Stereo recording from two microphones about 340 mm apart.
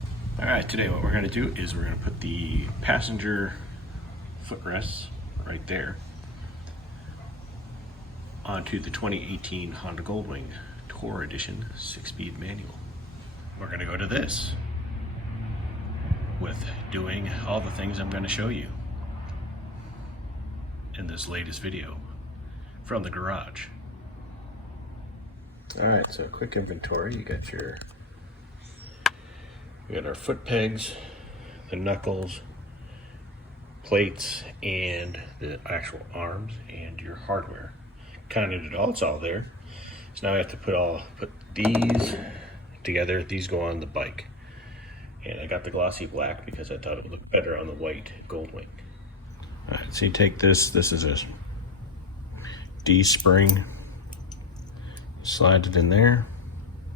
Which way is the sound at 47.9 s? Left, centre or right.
Right.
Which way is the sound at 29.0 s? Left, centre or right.
Centre.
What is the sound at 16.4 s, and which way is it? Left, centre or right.
Speech, centre.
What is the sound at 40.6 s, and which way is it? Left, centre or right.
Speech, right.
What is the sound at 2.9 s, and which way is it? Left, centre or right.
Speech, centre.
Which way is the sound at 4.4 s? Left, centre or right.
Right.